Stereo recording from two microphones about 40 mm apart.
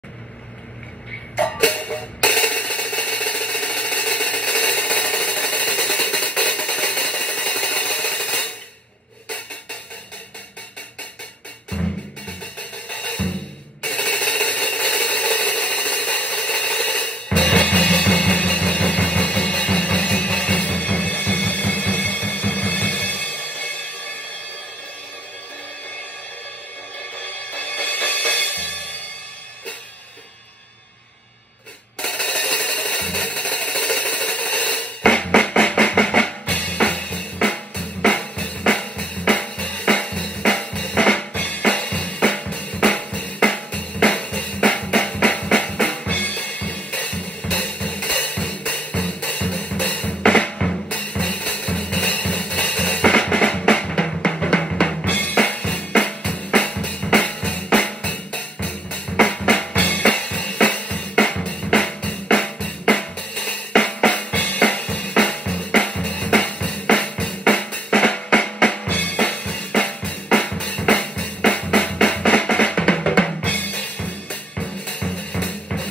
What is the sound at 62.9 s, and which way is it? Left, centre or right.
Drum kit, left.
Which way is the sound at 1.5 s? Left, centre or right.
Left.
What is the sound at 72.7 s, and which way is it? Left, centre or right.
Drum, left.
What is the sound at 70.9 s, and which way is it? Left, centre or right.
Drum, left.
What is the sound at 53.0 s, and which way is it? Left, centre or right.
Drum, left.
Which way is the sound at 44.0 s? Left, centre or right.
Left.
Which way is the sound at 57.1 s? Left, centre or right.
Left.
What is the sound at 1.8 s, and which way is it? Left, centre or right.
Music, left.